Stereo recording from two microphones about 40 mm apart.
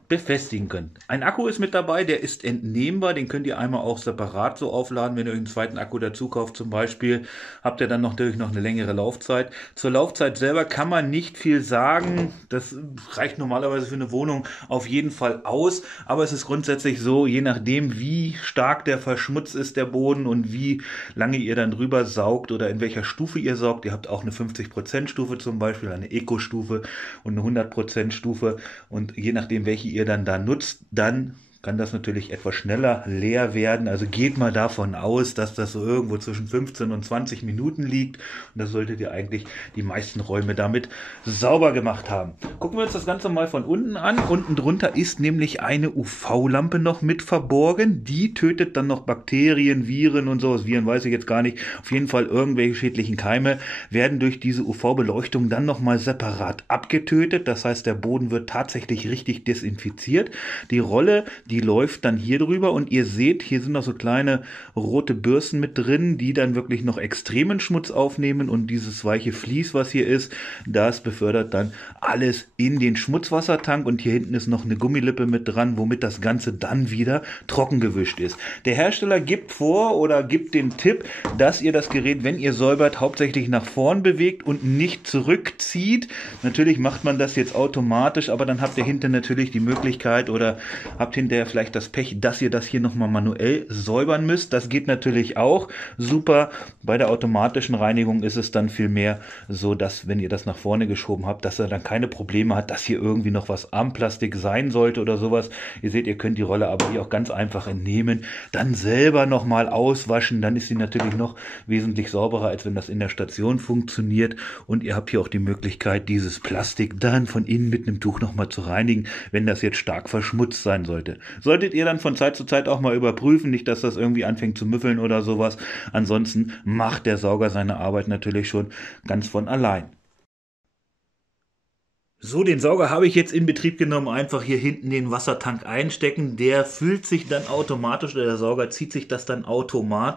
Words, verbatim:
befestigen können. Ein Akku ist mit dabei, der ist entnehmbar, den könnt ihr einmal auch separat so aufladen, wenn ihr euch einen zweiten Akku dazu kauft zum Beispiel, habt ihr dann noch natürlich noch eine längere Laufzeit. Zur Laufzeit selber kann man nicht viel sagen, das reicht normalerweise für eine Wohnung auf jeden Fall aus, aber es ist grundsätzlich so, je nachdem wie stark der verschmutzt ist, der Boden, und wie lange ihr dann drüber saugt oder in welcher Stufe ihr saugt, ihr habt auch eine fünfzig Prozent Stufe zum Beispiel, eine Eco-Stufe und eine hundert Prozent Stufe, und je nachdem welche ihr dann da nutzt, dann kann das natürlich etwas schneller leer werden. Also geht mal davon aus, dass das so irgendwo zwischen fünfzehn und zwanzig Minuten liegt. Und da solltet ihr eigentlich die meisten Räume damit sauber gemacht haben. Gucken wir uns das Ganze mal von unten an. Unten drunter ist nämlich eine U V-Lampe noch mit verborgen. Die tötet dann noch Bakterien, Viren und sowas. Viren weiß ich jetzt gar nicht. Auf jeden Fall irgendwelche schädlichen Keime werden durch diese U V-Beleuchtung dann nochmal separat abgetötet. Das heißt, der Boden wird tatsächlich richtig desinfiziert. Die Rolle, die läuft dann hier drüber, und ihr seht, hier sind noch so kleine rote Bürsten mit drin, die dann wirklich noch extremen Schmutz aufnehmen, und dieses weiche Vlies, was hier ist, das befördert dann alles in den Schmutzwassertank, und hier hinten ist noch eine Gummilippe mit dran, womit das Ganze dann wieder trocken gewischt ist. Der Hersteller gibt vor oder gibt den Tipp, dass ihr das Gerät, wenn ihr säubert, hauptsächlich nach vorn bewegt und nicht zurückzieht. Natürlich macht man das jetzt automatisch, aber dann habt ihr hinten natürlich die Möglichkeit oder habt hinterher vielleicht das Pech, dass ihr das hier nochmal manuell säubern müsst. Das geht natürlich auch super. Bei der automatischen Reinigung ist es dann vielmehr so, dass, wenn ihr das nach vorne geschoben habt, dass er dann keine Probleme hat, dass hier irgendwie noch was am Plastik sein sollte oder sowas. Ihr seht, ihr könnt die Rolle aber hier auch ganz einfach entnehmen, dann selber nochmal auswaschen. Dann ist sie natürlich noch wesentlich sauberer, als wenn das in der Station funktioniert. Und ihr habt hier auch die Möglichkeit, dieses Plastik dann von innen mit einem Tuch nochmal zu reinigen, wenn das jetzt stark verschmutzt sein sollte. Solltet ihr dann von Zeit zu Zeit auch mal überprüfen, nicht, dass das irgendwie anfängt zu müffeln oder sowas. Ansonsten macht der Sauger seine Arbeit natürlich schon ganz von allein. So, den Sauger habe ich jetzt in Betrieb genommen, einfach hier hinten den Wassertank einstecken. Der füllt sich dann automatisch, oder der Sauger zieht sich das dann automatisch.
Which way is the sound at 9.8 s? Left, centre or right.
Left.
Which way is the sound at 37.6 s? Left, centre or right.
Left.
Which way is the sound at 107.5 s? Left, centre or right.
Left.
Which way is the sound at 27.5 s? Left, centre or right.
Left.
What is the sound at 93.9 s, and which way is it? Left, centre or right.
Speech, left.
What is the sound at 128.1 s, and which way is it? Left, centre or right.
Speech, left.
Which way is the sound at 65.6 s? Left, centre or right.
Left.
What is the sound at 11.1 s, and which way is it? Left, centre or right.
Speech, left.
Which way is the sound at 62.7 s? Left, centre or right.
Left.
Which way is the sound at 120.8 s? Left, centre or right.
Left.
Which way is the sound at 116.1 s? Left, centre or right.
Left.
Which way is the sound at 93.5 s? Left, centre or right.
Left.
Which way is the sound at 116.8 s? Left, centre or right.
Left.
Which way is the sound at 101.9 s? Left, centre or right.
Left.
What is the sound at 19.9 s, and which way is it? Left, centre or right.
Speech, centre.